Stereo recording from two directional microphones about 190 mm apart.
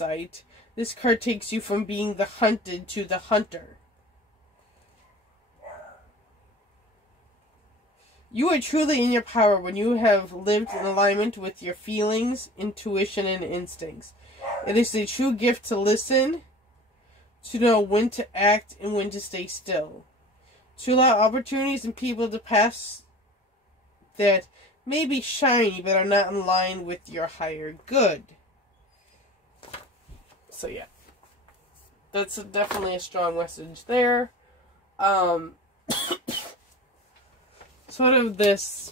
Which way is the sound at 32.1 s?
30° left (ahead or behind).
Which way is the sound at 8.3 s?
30° left (ahead or behind).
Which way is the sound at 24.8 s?
30° left (ahead or behind).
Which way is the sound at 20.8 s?
30° left (ahead or behind).